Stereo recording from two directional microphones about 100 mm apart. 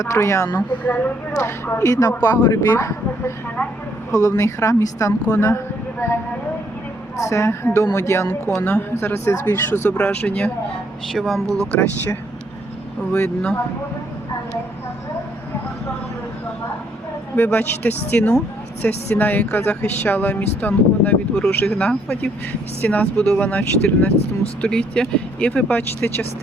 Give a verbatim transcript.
Трояну. І на пагорбі головний храм міста Анкона. Це Домо ді Анкона. Зараз я збільшу зображення, щоб вам було краще видно. Ви бачите стіну. Це стіна, яка захищала місто Анкона від ворожих нападів. Стіна збудована в чотирнадцятому столітті. І ви бачите частину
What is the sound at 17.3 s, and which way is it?
A woman's voice, 20° left (ahead or behind).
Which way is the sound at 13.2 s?
10° left (ahead or behind).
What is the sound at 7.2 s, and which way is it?
Speech, 30° left (ahead or behind).